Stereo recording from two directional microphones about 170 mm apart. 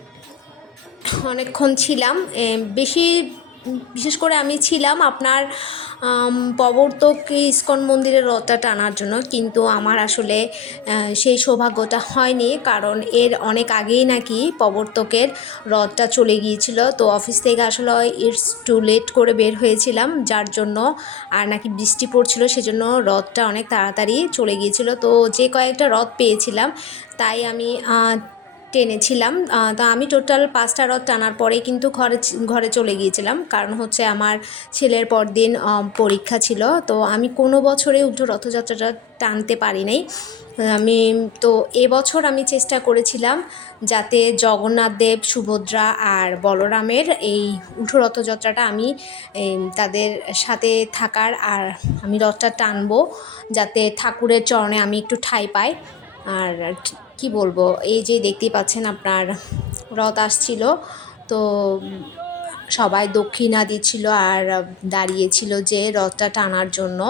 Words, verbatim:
অনেকক্ষণ ছিলাম, বেশি বিশেষ করে আমি ছিলাম আপনার প্রবর্তক ইস্কন মন্দিরের রথটা টানার জন্য, কিন্তু আমার আসলে সেই সৌভাগ্যটা হয়নি, কারণ এর অনেক আগেই নাকি প্রবর্তকের রথটা চলে গিয়েছিল। তো অফিস থেকে আসলে ইটস টু লেট করে বের হয়েছিলাম, যার জন্য আর নাকি বৃষ্টি পড়ছিল, সেজন্য রথটা অনেক তাড়াতাড়ি চলে গিয়েছিল। তো যে কয়েকটা রথ পেয়েছিলাম তাই আমি টেনেছিলাম। তা আমি টোটাল পাঁচটা রথ টানার পরে কিন্তু ঘরে ঘরে চলে গিয়েছিলাম, কারণ হচ্ছে আমার ছেলের পরদিন পরীক্ষা ছিল। তো আমি কোনো বছরে উল্টো রথযাত্রাটা টানতে পারি নাই। আমি তো এবছর আমি চেষ্টা করেছিলাম যাতে জগন্নাথ দেব, সুভদ্রা আর বলরামের এই উল্টো রথযাত্রাটা আমি তাদের সাথে থাকার, আর আমি রথটা টানবো যাতে ঠাকুরের চরণে আমি একটু ঠাঁই পাই। আর কি বলবো, এই যে দেখতেই পাচ্ছেন আপনার রথ আসছিল, তো সবাই দক্ষিণা দিচ্ছিল আর দাঁড়িয়েছিল যে রথটা টানার জন্য।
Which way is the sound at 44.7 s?
35° left (ahead or behind).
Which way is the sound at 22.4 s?
35° left (ahead or behind).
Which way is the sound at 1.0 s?
30° left (ahead or behind).